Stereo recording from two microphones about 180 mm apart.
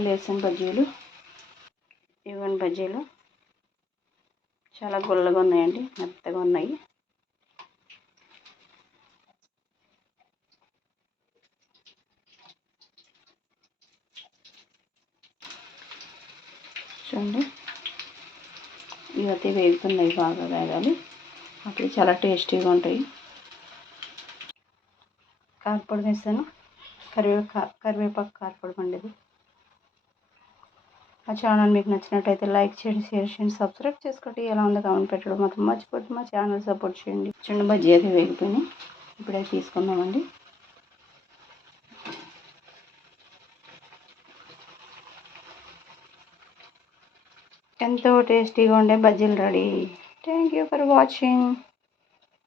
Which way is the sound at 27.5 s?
15° left (ahead or behind).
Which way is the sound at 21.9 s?
10° left (ahead or behind).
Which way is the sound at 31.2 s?
10° left (ahead or behind).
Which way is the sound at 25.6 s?
15° left (ahead or behind).